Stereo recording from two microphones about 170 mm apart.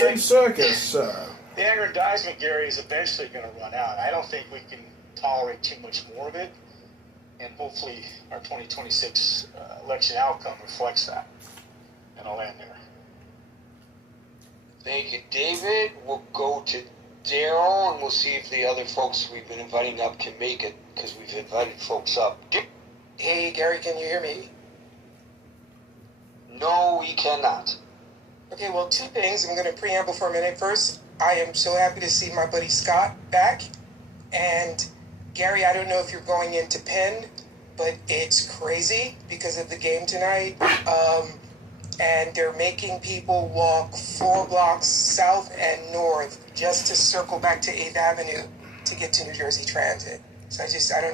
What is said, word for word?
Big circus, sir. The aggrandizement, Gary, is eventually going to run out. I don't think we can tolerate too much more of it, and hopefully our twenty twenty-six uh, election outcome reflects that. And I'll end there. Thank you, David. We'll go to Daryl, and we'll see if the other folks we've been inviting up can make it, because we've invited folks up. Hey, Gary, can you hear me? No, we cannot. Okay, well, two things. I'm going to preamble for a minute. First, I am so happy to see my buddy Scott back. And, Gary, I don't know if you're going into Penn, but it's crazy because of the game tonight. Um, and they're making people walk four blocks south and north just to circle back to eighth Avenue to get to New Jersey Transit. So I just, I don't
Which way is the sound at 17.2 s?
20° right (ahead or behind).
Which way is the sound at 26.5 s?
20° right (ahead or behind).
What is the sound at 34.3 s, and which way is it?
Speech, 25° right (ahead or behind).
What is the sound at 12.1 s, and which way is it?
A man's voice, 20° right (ahead or behind).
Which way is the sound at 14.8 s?
20° right (ahead or behind).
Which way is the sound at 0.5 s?
20° right (ahead or behind).